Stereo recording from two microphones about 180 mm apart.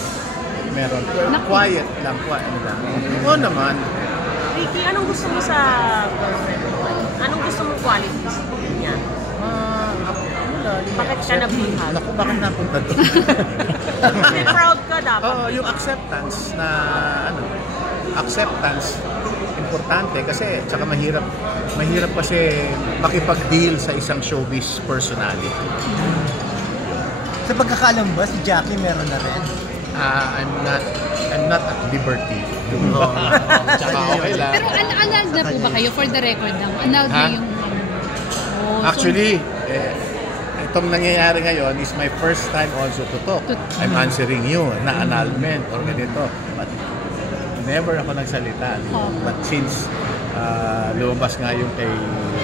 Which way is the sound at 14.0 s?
15° right (ahead or behind).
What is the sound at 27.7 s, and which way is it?
Speech, 20° left (ahead or behind).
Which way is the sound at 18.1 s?
15° right (ahead or behind).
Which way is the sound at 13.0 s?
50° left (ahead or behind).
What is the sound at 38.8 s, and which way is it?
Speech, 5° right (ahead or behind).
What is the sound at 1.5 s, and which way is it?
Speech, 15° right (ahead or behind).